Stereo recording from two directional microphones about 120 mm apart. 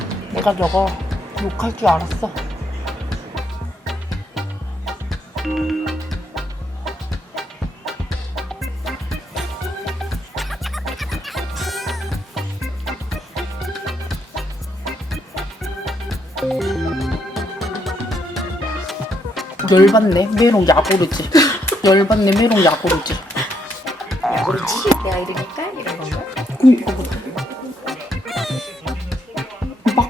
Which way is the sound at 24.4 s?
Centre (ahead or behind).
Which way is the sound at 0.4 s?
10° left (ahead or behind).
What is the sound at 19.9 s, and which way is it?
Speech, 35° left (ahead or behind).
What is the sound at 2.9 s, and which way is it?
Music, centre (ahead or behind).